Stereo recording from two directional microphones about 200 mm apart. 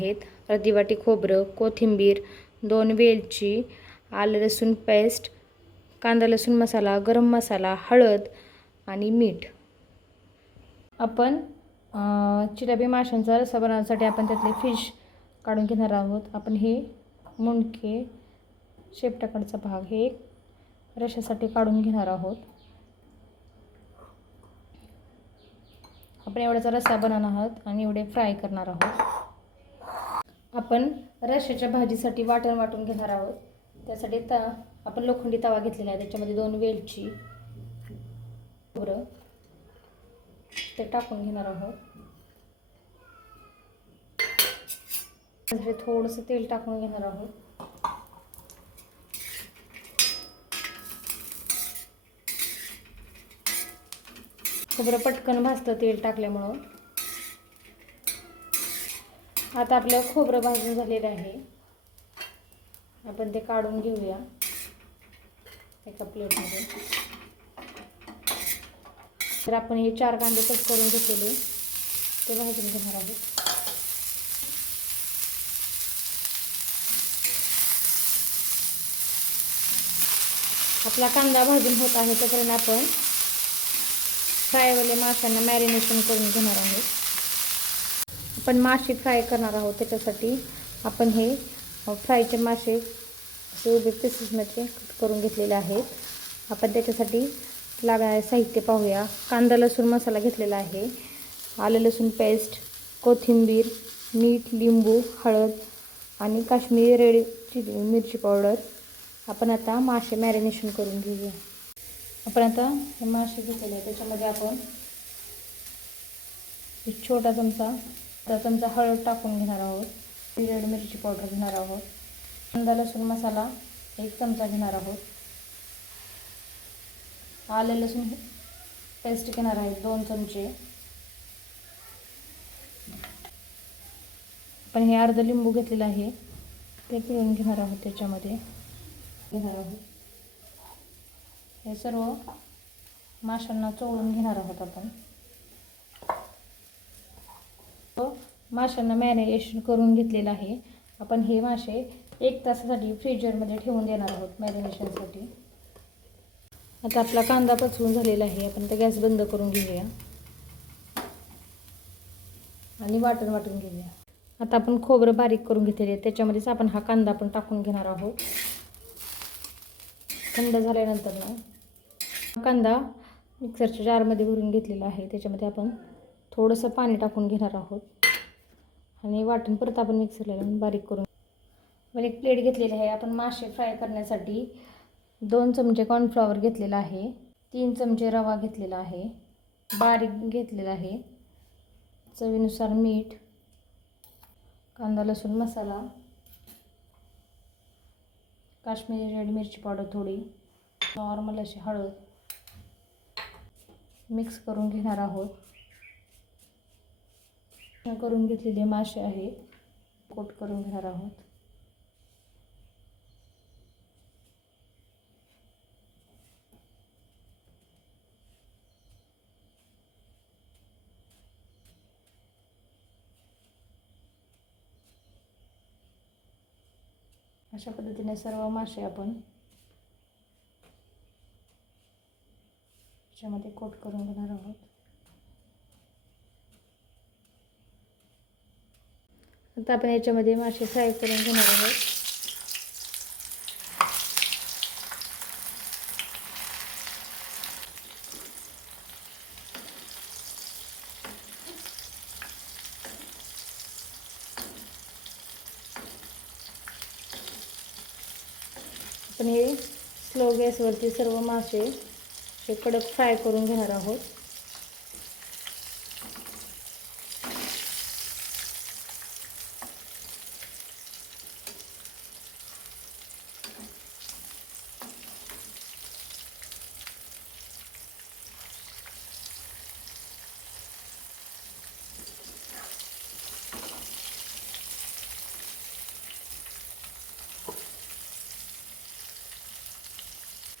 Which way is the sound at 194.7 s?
20° left (ahead or behind).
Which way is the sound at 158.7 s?
25° left (ahead or behind).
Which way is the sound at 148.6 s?
30° left (ahead or behind).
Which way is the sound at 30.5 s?
30° left (ahead or behind).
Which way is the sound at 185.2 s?
25° left (ahead or behind).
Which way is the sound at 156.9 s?
30° left (ahead or behind).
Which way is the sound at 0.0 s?
5° right (ahead or behind).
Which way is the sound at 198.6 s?
20° left (ahead or behind).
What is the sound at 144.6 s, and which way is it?
A woman's voice, 25° left (ahead or behind).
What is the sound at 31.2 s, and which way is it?
A woman's voice, 45° left (ahead or behind).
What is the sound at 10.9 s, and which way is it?
A woman's voice, 25° left (ahead or behind).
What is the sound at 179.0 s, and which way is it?
A woman's voice, 35° left (ahead or behind).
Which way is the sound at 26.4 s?
35° left (ahead or behind).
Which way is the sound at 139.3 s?
35° left (ahead or behind).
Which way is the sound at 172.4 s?
30° left (ahead or behind).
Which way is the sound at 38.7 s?
Centre (ahead or behind).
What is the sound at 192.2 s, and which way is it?
A woman's voice, 25° left (ahead or behind).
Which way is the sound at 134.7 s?
30° left (ahead or behind).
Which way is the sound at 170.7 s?
30° left (ahead or behind).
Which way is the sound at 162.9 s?
20° left (ahead or behind).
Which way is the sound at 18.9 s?
25° left (ahead or behind).